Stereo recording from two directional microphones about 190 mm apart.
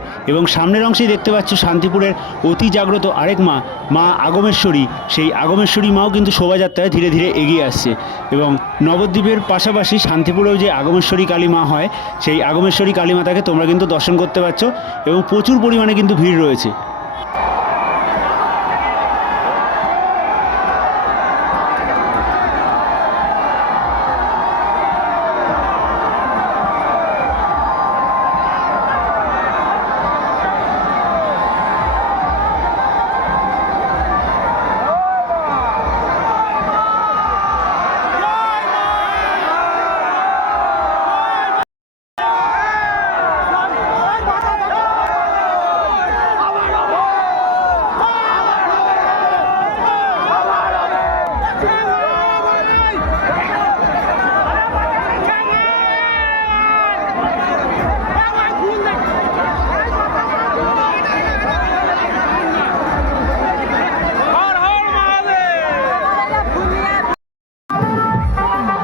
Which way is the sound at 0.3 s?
40° left (ahead or behind).